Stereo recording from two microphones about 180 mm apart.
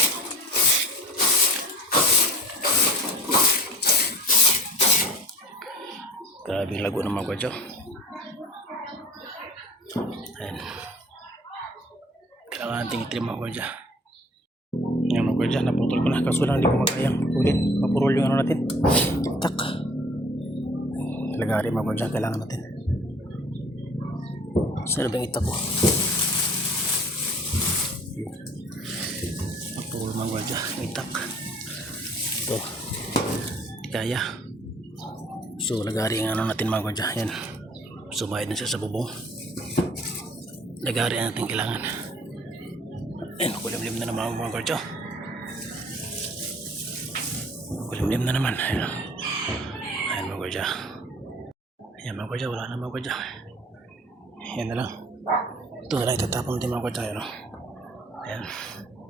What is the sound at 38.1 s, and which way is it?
Speech, centre (ahead or behind).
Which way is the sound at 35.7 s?
25° left (ahead or behind).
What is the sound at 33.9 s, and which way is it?
Speech, centre (ahead or behind).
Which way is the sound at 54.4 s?
Centre (ahead or behind).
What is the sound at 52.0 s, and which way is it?
Speech, centre (ahead or behind).